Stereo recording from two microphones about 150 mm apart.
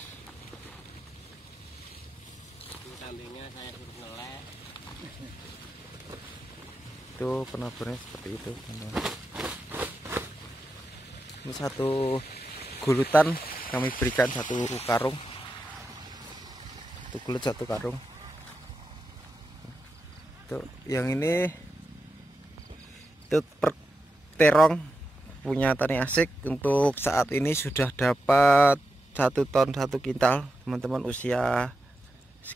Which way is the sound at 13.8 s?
10° left (ahead or behind).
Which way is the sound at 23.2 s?
5° left (ahead or behind).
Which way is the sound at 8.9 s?
5° right (ahead or behind).